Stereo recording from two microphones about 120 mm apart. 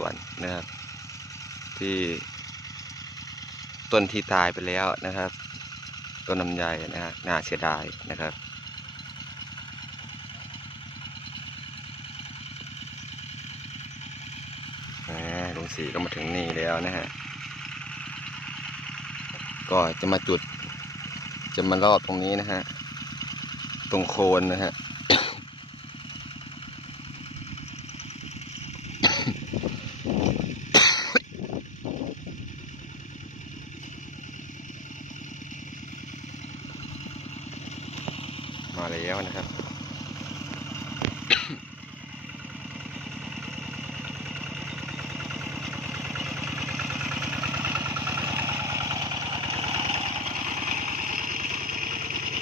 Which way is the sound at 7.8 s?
25° left (ahead or behind).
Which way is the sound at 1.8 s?
10° left (ahead or behind).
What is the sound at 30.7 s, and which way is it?
Cough, 35° left (ahead or behind).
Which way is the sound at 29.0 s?
40° left (ahead or behind).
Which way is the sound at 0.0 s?
20° left (ahead or behind).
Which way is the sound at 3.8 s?
Centre (ahead or behind).